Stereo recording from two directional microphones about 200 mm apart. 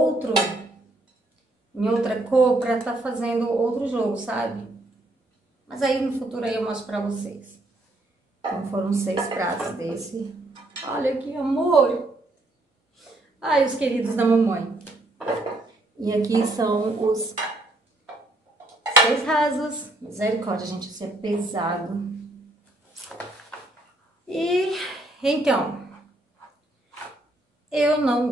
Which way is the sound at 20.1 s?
15° right (ahead or behind).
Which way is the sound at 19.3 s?
Centre (ahead or behind).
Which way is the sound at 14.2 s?
10° right (ahead or behind).